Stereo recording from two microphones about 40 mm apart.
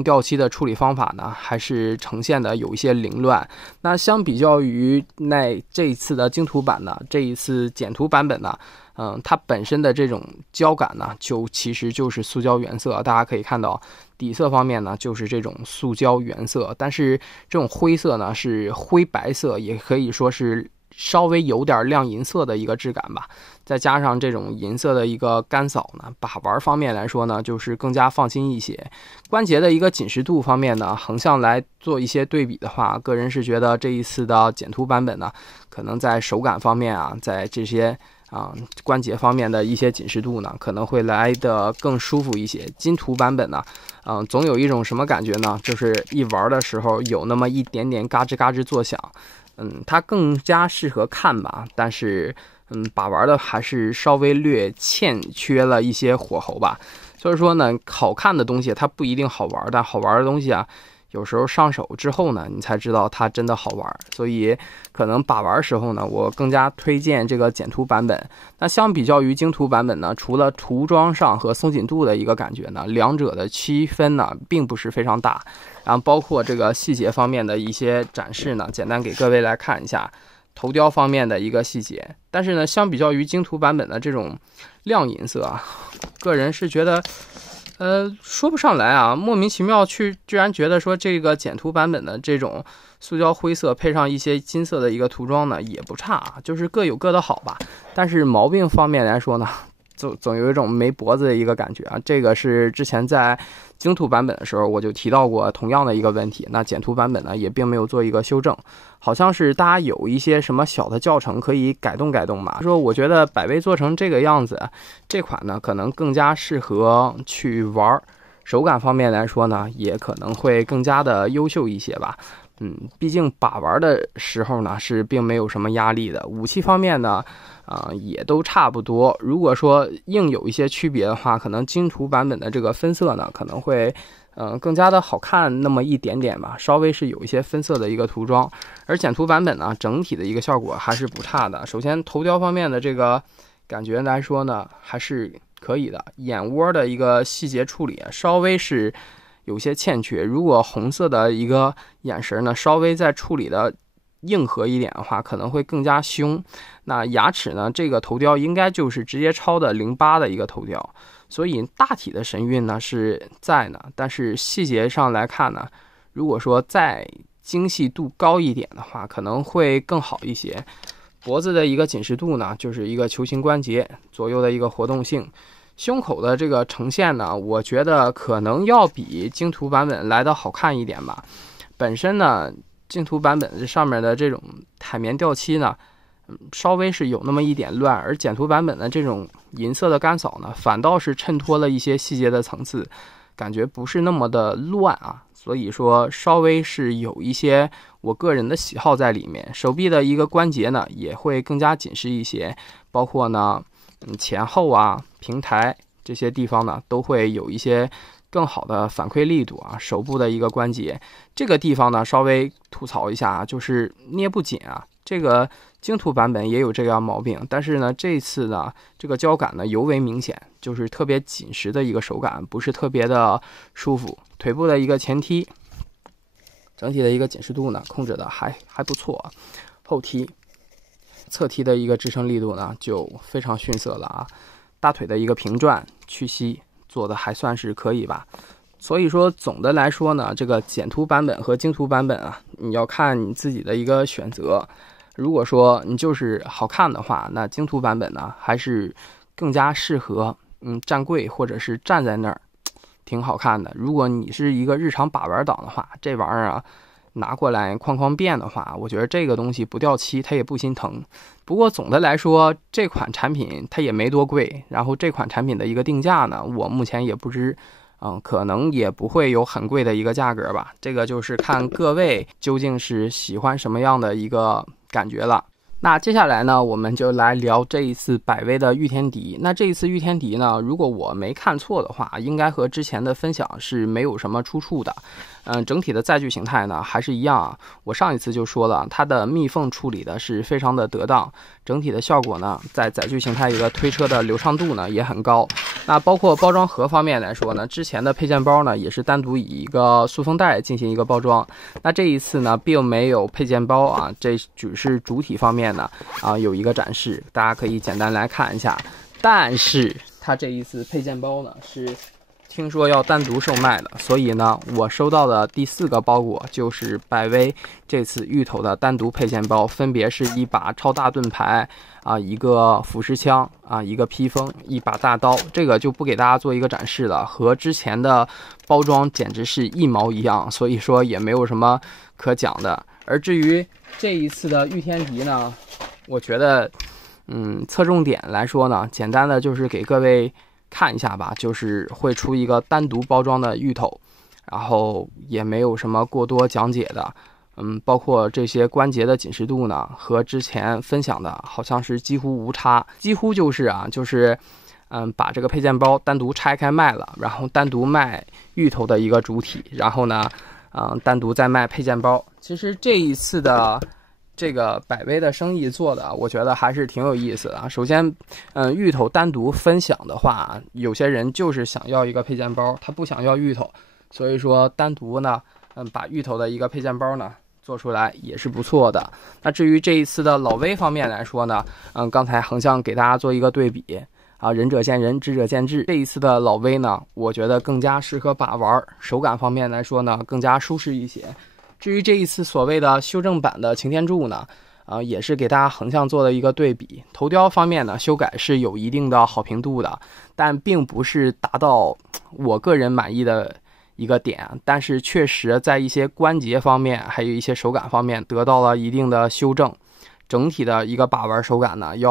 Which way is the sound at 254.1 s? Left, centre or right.
Right.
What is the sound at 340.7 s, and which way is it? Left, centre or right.
Speech, right.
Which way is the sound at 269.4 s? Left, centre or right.
Centre.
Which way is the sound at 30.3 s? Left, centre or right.
Centre.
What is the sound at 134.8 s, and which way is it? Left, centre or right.
Speech, right.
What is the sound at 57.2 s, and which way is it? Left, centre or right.
Speech, right.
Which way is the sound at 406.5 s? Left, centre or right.
Right.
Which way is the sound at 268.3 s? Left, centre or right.
Right.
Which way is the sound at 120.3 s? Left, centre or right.
Right.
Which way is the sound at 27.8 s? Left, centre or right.
Centre.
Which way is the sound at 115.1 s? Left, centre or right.
Right.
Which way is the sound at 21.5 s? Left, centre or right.
Centre.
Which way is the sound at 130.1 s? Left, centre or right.
Right.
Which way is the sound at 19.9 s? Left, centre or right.
Right.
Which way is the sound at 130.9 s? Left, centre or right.
Centre.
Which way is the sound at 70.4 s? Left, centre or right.
Right.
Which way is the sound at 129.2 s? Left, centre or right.
Centre.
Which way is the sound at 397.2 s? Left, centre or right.
Right.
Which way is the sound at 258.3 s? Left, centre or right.
Centre.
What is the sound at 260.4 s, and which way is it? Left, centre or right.
Speech, centre.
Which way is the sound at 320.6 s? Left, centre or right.
Right.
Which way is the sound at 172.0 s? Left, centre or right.
Right.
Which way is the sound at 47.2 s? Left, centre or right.
Centre.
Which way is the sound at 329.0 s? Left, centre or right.
Right.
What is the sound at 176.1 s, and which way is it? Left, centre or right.
Speech, centre.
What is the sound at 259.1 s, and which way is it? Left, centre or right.
Speech, centre.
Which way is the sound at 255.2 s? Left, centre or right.
Right.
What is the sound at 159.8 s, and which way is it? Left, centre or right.
Speech, left.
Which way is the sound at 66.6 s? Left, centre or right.
Right.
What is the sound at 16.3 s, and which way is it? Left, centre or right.
Speech, right.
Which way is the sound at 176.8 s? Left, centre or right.
Centre.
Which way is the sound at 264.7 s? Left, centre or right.
Right.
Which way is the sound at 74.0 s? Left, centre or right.
Right.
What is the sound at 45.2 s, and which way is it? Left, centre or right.
Speech, centre.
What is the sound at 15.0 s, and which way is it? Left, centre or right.
Speech, centre.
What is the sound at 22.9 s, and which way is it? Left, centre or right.
Speech, centre.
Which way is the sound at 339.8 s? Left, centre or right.
Right.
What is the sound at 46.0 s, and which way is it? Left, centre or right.
Speech, centre.